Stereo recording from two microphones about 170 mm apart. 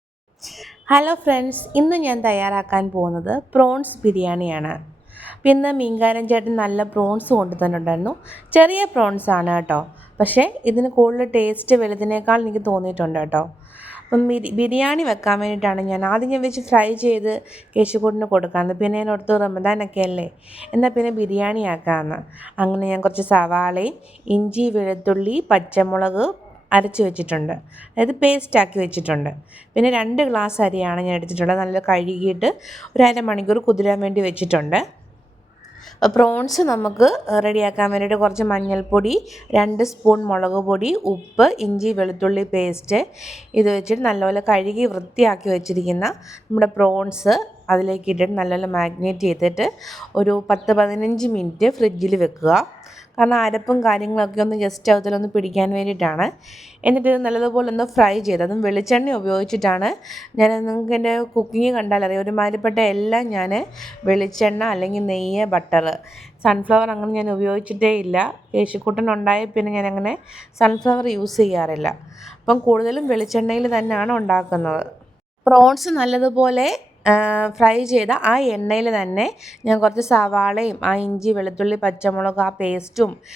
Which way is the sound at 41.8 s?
Centre (ahead or behind).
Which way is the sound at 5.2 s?
10° right (ahead or behind).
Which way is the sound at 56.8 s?
10° right (ahead or behind).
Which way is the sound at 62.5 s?
Centre (ahead or behind).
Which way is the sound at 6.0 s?
10° right (ahead or behind).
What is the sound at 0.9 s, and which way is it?
A woman's voice, 10° right (ahead or behind).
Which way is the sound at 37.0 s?
Centre (ahead or behind).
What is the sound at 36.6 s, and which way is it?
A woman's voice, 20° left (ahead or behind).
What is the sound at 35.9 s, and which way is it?
A woman's voice, 5° left (ahead or behind).